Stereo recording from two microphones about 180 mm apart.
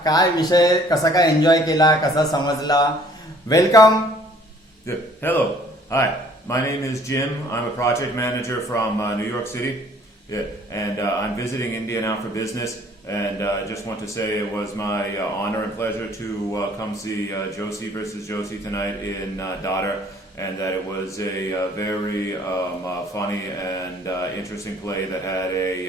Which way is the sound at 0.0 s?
20° left (ahead or behind).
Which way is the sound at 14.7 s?
15° left (ahead or behind).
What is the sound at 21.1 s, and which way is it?
Mantra, 15° left (ahead or behind).